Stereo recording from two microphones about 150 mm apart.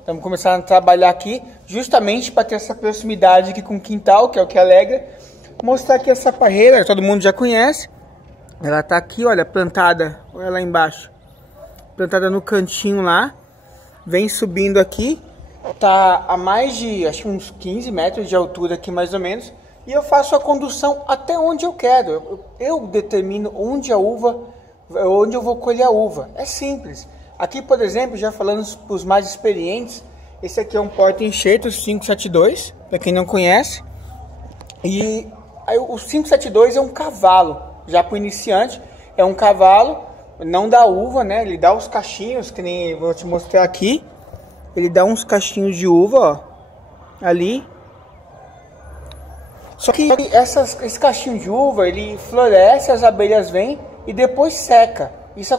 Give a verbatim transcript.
Estamos começando a trabalhar aqui justamente para ter essa proximidade aqui com o quintal, que é o que alegra. Mostrar aqui essa parreira, que todo mundo já conhece. Ela tá aqui, olha, plantada, olha lá embaixo. Plantada no cantinho lá. Vem subindo aqui. Tá a mais de, acho que uns quinze metros de altura aqui mais ou menos. E eu faço a condução até onde eu quero. Eu, eu determino onde a uva, onde eu vou colher a uva. É simples. Aqui, por exemplo, já falando para os mais experientes, esse aqui é um porta-enxerto cinco sete dois, para quem não conhece. E aí, o cinco sete dois é um cavalo, já para o iniciante, é um cavalo, não dá uva, né? Ele dá os cachinhos, que nem vou te mostrar aqui. Ele dá uns cachinhos de uva, ó, ali. Só que essas, esse cachinho de uva, ele floresce, as abelhas vêm e depois seca. Isso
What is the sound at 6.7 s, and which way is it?
Speech, 50° left (ahead or behind).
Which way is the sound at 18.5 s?
10° left (ahead or behind).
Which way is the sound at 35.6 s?
15° left (ahead or behind).